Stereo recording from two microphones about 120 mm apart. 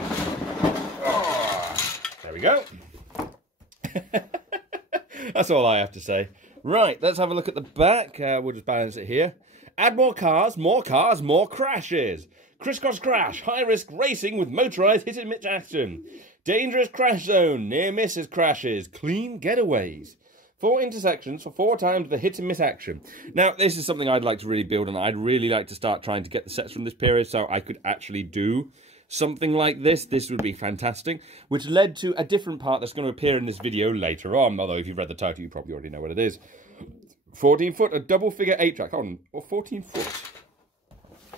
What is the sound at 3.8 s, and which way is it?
Speech, 90° right.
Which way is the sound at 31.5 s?
40° right (ahead or behind).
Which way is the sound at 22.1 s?
90° right.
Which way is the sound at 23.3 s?
80° right.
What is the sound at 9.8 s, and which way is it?
Speech, 80° right.